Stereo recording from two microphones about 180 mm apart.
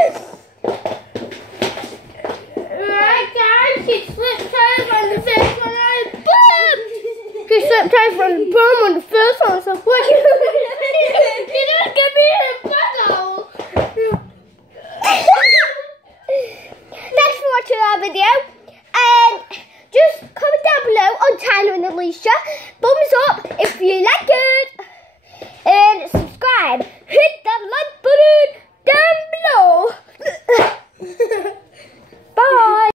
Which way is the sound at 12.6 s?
45° left (ahead or behind).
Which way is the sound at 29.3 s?
10° left (ahead or behind).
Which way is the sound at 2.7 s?
55° left (ahead or behind).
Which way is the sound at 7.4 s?
Centre (ahead or behind).